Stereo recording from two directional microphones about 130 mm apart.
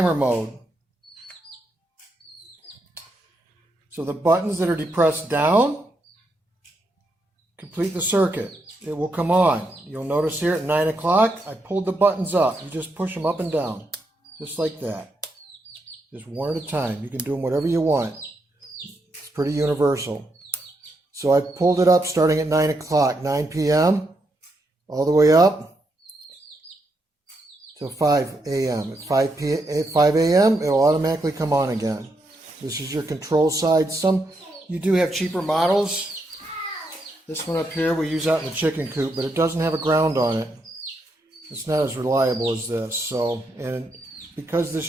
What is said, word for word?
Camera mode. So the buttons that are depressed down complete the circuit. It will come on. You'll notice here at nine o'clock, I pulled the buttons up. You just push them up and down, just like that. Just one at a time. You can do them whatever you want. It's pretty universal. So I pulled it up starting at nine o'clock, nine p m, all the way up till five a m At five a m, it'll automatically come on again. This is your control side. Some, you do have cheaper models. This one up here we use out in the chicken coop, but it doesn't have a ground on it. It's not as reliable as this. So, and because this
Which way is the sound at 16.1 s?
15° right (ahead or behind).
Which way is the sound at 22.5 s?
25° right (ahead or behind).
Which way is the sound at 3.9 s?
20° right (ahead or behind).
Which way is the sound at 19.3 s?
20° right (ahead or behind).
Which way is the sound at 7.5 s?
15° right (ahead or behind).